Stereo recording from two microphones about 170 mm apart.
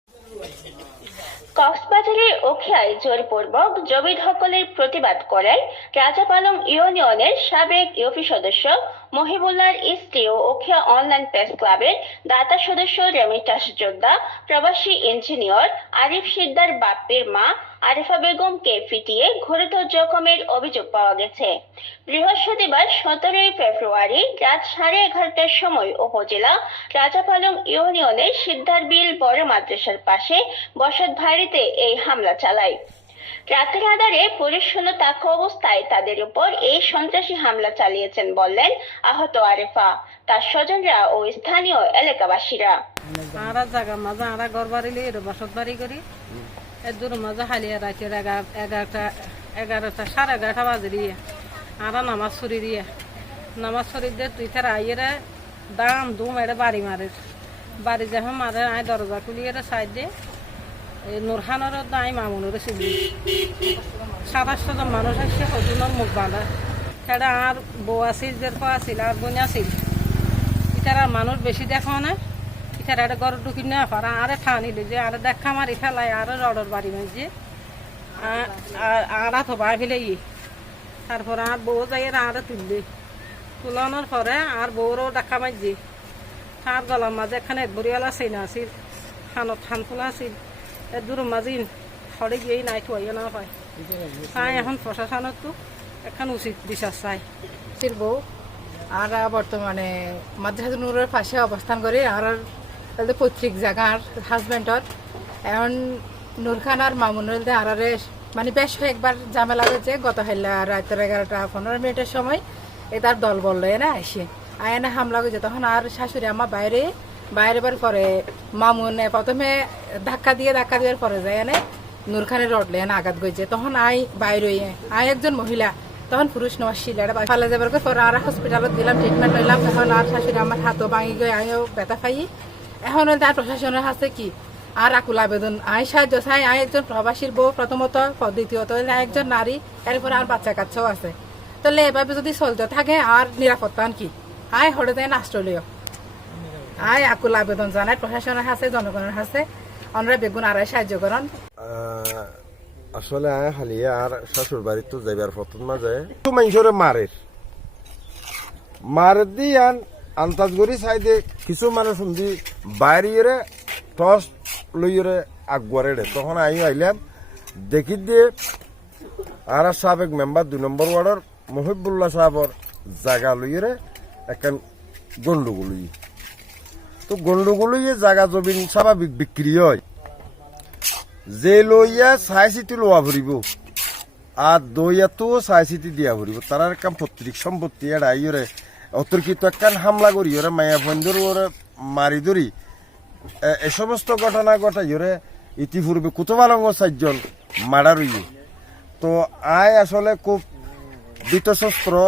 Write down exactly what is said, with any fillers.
কক্সবাজারের উখিয়ায় জোরপূর্বক জমি দখলের প্রতিবাদ করায় রাজাপালং ইউনিয়নের সাবেক ইউপি সদস্য মহিবুল্লাহর স্ত্রী ও উখিয়া অনলাইন প্রেস ক্লাবের দাতা সদস্য রেমিটাস যোদ্ধা প্রবাসী ইঞ্জিনিয়ার আরিফ সিকদার বাপ্পির মা আরিফা বেগমকে পিটিয়ে গুরুতর জখমের অভিযোগ পাওয়া গেছে। বৃহস্পতিবার সতেরোই ফেব্রুয়ারি রাত সাড়ে এগারোটার সময় উপজেলা রাজাপালং ইউনিয়নের সিদ্ধারবিল বড় মাদ্রাসার পাশে বসত বাড়িতে এই হামলা চালায়। রাতের আধারে পরিচ্ছন্ন থাকা অবস্থায় তাদের উপর এই সন্ত্রাসী হামলা চালিয়েছেন বললেন আহত আরিফা, তার স্বজনরা ও স্থানীয় এলাকাবাসীরা। আমরা জায়গা মাঝে আমরা ঘর বাড়ি বসত বাড়ি করি, এর দূর মাঝে হালিয়া রাতের এগারোটা এগারোটা সাড়ে এগারোটা বাজে দিয়ে আমরা নামাজ ছড়ি দিয়ে নামাজ ছড়ি দিয়ে তুই তার আইয়েরা দাম দুম এটা বাড়ি মারে বাড়ি যখন মারে আয় দরজা খুলিয়ে সাইড দিয়ে নুরহানের নাই মামুনের ছিলি সাতাশশো জন মানুষ আসছে সজনের মুখ বাঁধা সেটা আর বউ আসিল যেরকম আসিল আর বোন আসিল ইটার আর মানুষ বেশি দেখা না ইটার একটা ঘর ঢুকি না পারে আরে ঠানিলে যে আরে দেখা মারি ফেলায় আরো রডর বাড়ি মারছে আর তো ভাই ফেলে ই তারপর আর বউ যাই আরে তুললে তুলানোর পরে আর বউরও দেখা মারছে তার গলার মাঝে এখানে বরিয়ালা চিনা আসিল খানত খান তোলা আসিল এর দূর মাঝিন সরে গিয়েই নাই থুয়াইয়া না পায় তাই এখন প্রশাসনের তো এখন উচিত বিশ্বাস চাই বউ আর বর্তমানে মাদ্রাসা নূরের পাশে অবস্থান করে আর তাদের পৈতৃক জায়গার হাজব্যান্ডর এখন নূর খান আর মামুনুল দে আরারে মানে বেশ একবার ঝামেলা হয়েছে গত হেলা রাতের এগারোটা পনেরো মিনিটের সময় এ তার দল বললো এনে আসে আয়না হামলা করেছে তখন আর শাশুড়ি আমার বাইরে বাইরে বার পরে মামুনে প্রথমে ধাক্কা দিয়ে ধাক্কা দেওয়ার পরে যায় এনে নূর খানের রডলে এনে আঘাত গেছে তখন আই বাইরে আই একজন মহিলা তখন পুরুষ নেওয়ার শিলাটা ফালে যাবার পরে আর হসপিটালত দিলাম ট্রিটমেন্ট নিলাম তখন আর শাশুড়ি আমার হাতও ভাঙি গিয়ে আমিও ব্যথা পাই এখন তার প্রশাসনের হাতে কি আর আকুল আবেদন আই সাহায্য চাই আই একজন প্রবাসীর বউ প্রথমত দ্বিতীয়ত একজন নারী এরপরে আর বাচ্চা কাচ্চাও আছে তাহলে এভাবে যদি চলতে থাকে আর নিরাপত্তা কি আই হঠাৎ আশ্রয় আয় আকুল আবেদন জানায় প্রশাসনের কাছে জনগণের কাছে আমরা বেগুন আড়াই সাহায্য করেন। আসলে আয় হালিয়ে আর শ্বশুর বাড়ি তো যাইবার প্রথম মাঝে মানুষরে মারের মার দি আন আন্তাজ করি সাইডে কিছু মানুষ শুনছি বাইরে টস লইরে আগুয়ারে তখন আই আইলাম দেখি দিয়ে আর সাবেক মেম্বার দুই নম্বর ওয়ার্ডের মহিবুল্লাহ সাহেবর জায়গা লইরে এখন গন্ডগোল তো গন্ডগোল জায়গা জমিন স্বাভাবিক বিক্রি হয় যে লইয়া চাই চিটি লোয়া ভরিব আর দইয়াতো চাই চিটি দিয়া ভরিব তার কাম পত্রিক সম্পত্তি আইরে অতর্কিত একখান হামলা করি ওরা মায়া বন্ধুর ওরে মারি ধরি এ সমস্ত ঘটনা ঘটাই ওরে ইতিপূর্বে কুতুবালঙ্গ চারজন মারা রইয়ে তো আয় আসলে খুব বিতশস্ত্র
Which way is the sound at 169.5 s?
10° right (ahead or behind).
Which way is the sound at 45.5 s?
5° right (ahead or behind).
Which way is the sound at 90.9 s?
Centre (ahead or behind).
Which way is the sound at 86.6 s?
5° right (ahead or behind).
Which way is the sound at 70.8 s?
Centre (ahead or behind).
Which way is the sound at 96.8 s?
Centre (ahead or behind).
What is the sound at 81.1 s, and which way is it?
Speech, 5° right (ahead or behind).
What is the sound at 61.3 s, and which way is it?
Speech, centre (ahead or behind).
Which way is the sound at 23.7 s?
40° left (ahead or behind).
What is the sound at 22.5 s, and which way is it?
A woman's voice, 50° left (ahead or behind).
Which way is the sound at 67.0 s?
Centre (ahead or behind).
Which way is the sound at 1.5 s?
50° left (ahead or behind).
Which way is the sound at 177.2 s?
10° right (ahead or behind).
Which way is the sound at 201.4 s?
10° right (ahead or behind).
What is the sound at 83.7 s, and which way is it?
Speech, 5° right (ahead or behind).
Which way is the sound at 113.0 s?
5° left (ahead or behind).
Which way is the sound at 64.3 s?
5° right (ahead or behind).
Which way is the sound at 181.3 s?
5° right (ahead or behind).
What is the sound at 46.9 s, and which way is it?
Speech, centre (ahead or behind).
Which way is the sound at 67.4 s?
Centre (ahead or behind).